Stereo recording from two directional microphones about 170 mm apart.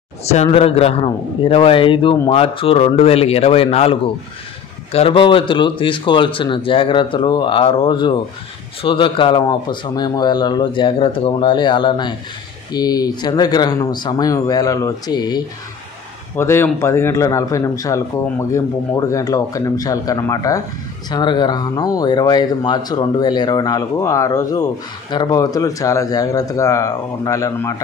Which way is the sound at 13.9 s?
25° left (ahead or behind).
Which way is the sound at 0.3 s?
35° left (ahead or behind).